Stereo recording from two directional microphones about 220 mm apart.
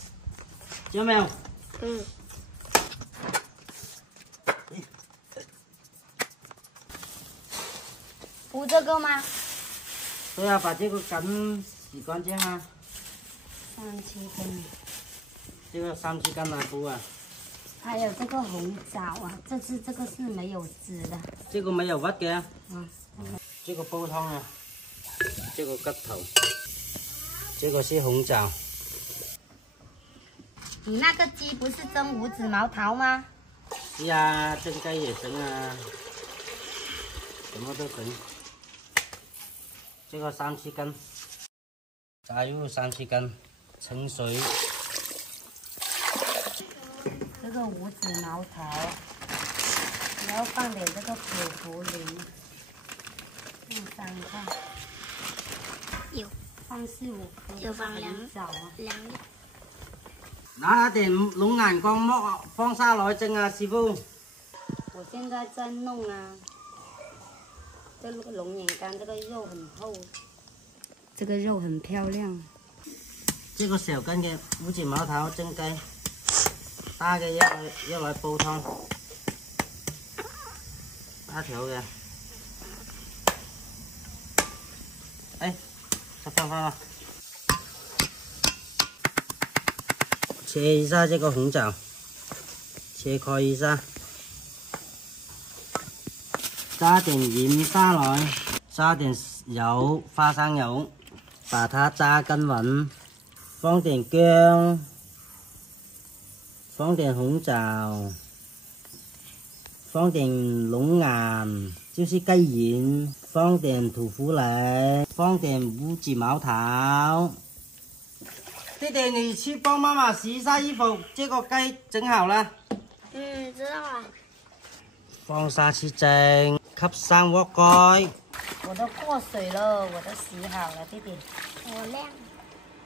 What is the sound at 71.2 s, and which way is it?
Speech, 40° right (ahead or behind).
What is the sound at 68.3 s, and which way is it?
Speech, 5° right (ahead or behind).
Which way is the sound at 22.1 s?
Centre (ahead or behind).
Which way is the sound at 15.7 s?
Centre (ahead or behind).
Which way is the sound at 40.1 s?
Centre (ahead or behind).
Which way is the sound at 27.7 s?
40° right (ahead or behind).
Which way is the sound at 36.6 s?
5° right (ahead or behind).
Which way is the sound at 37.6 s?
Centre (ahead or behind).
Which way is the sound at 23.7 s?
Centre (ahead or behind).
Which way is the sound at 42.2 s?
30° right (ahead or behind).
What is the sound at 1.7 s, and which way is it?
Speech, 10° right (ahead or behind).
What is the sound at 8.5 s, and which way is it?
Speech, 5° right (ahead or behind).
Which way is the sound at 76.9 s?
Centre (ahead or behind).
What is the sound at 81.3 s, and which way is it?
Speech, centre (ahead or behind).